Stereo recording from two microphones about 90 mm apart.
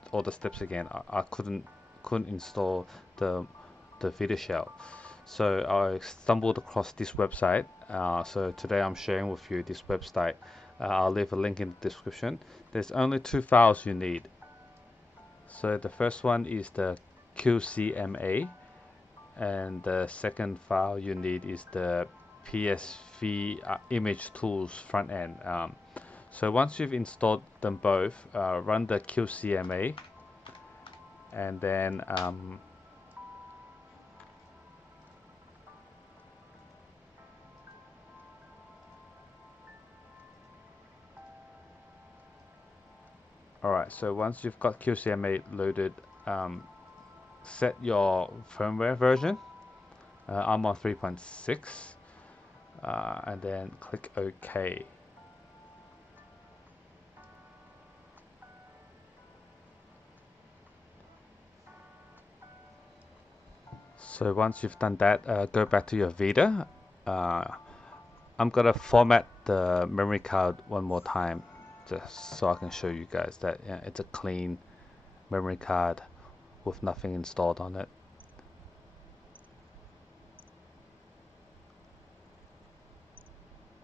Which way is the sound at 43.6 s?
15° left (ahead or behind).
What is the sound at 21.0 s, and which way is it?
Speech, 10° left (ahead or behind).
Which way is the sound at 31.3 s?
25° left (ahead or behind).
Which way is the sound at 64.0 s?
15° left (ahead or behind).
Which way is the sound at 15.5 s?
15° left (ahead or behind).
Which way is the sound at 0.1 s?
10° left (ahead or behind).